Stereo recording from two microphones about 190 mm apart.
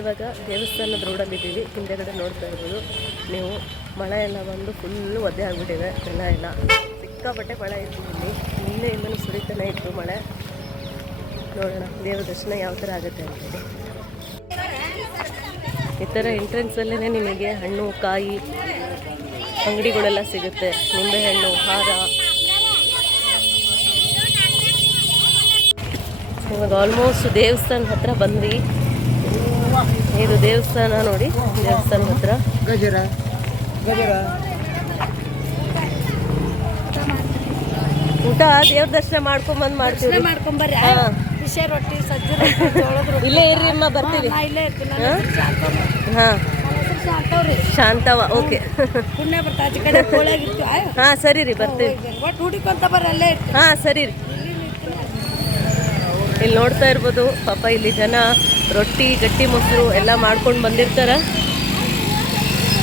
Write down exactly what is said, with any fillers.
ಇವಾಗ ದೇವಸ್ಥಾನದ ರೋಡಲ್ಲಿದ್ದೀವಿ. ಹಿಂದೆಗಡೆ ನೋಡ್ತಾ ಇರ್ಬೋದು ನೀವು. ಮಳೆ ಎಲ್ಲ ಬಂದು ಫುಲ್ಲು ಒದ್ದೆ ಆಗಿಬಿಟ್ಟಿದೆ ಎಲ್ಲ ಎಲ್ಲ ಸಿಕ್ಕಾಪಟ್ಟೆ ಮಳೆ ಇತ್ತು ಇಲ್ಲಿ. ನಿನ್ನೆಯಿಂದಲೂ ಸುರಿತಾನೆ ಇತ್ತು ಮಳೆ. ನೋಡೋಣ ದೇವರ ದರ್ಶನ ಯಾವ ಥರ ಆಗುತ್ತೆ ಅಂತೇಳಿ. ಈ ಥರ ಎಂಟ್ರೆನ್ಸಲ್ಲೇ ನಿಮಗೆ ಹಣ್ಣು ಕಾಯಿ ಅಂಗಡಿಗಳೆಲ್ಲ ಸಿಗುತ್ತೆ. ನಿಂಬೆಹಣ್ಣು, ಹಾರ. ಇವಾಗ ಆಲ್ಮೋಸ್ಟ್ ದೇವಸ್ಥಾನ ಹತ್ರ ಬಂದ್ವಿ. ಇದು ದೇವಸ್ಥಾನ ನೋಡಿ, ದೇವಸ್ಥಾನ ಹತ್ರ ಗಜರ ಗಜರ ಊಟ ದೇವ್ರ ದರ್ಶನ ಮಾಡ್ಕೊಂಬಂದು ಮಾಡ್ತೀವಿ. ಮಾಡ್ಕೊಂಬರ್ರಿ. ಹಾಂ, ವಿಷಯ ರೊಟ್ಟಿ ಸಜ್ಜಿ ರೊಟ್ಟಿ ಇಲ್ಲೇ ಇರ್ರಿ ಅಮ್ಮ, ಬರ್ತೀವಿ. ಇಲ್ಲೇ ಇರ್ತೀನಿ. ಹಾಂ, ಶಾಂತವ. ಓಕೆ, ಪುಣ್ಯ ಬರ್ತಾ ಆಚೆ ಕಡೆ ಕೋಳಾಗಿರ್ತೀವಿ. ಹಾಂ ಸರಿ ರೀ, ಬರ್ತೀವಿ. ಒಟ್ಟು ಹುಡುಕೊಂತ ಬರ್ರಿ, ಅಲ್ಲೇ ಇರ್ತೀವಿ. ಹಾಂ ಸರಿ ರೀ. ಇಲ್ಲಿ ನೋಡ್ತಾ ಇರ್ಬೋದು ಪಾಪ ಇಲ್ಲಿ ಜನ ರೊಟ್ಟಿ ಗಟ್ಟಿ ಮೊಸರು ಎಲ್ಲ ಮಾಡ್ಕೊಂಡು ಬಂದಿರ್ತಾರೆ.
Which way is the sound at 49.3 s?
45° left (ahead or behind).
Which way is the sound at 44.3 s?
30° left (ahead or behind).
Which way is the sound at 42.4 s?
10° left (ahead or behind).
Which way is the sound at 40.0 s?
50° left (ahead or behind).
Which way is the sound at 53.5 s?
15° left (ahead or behind).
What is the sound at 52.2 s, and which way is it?
Speech, 35° left (ahead or behind).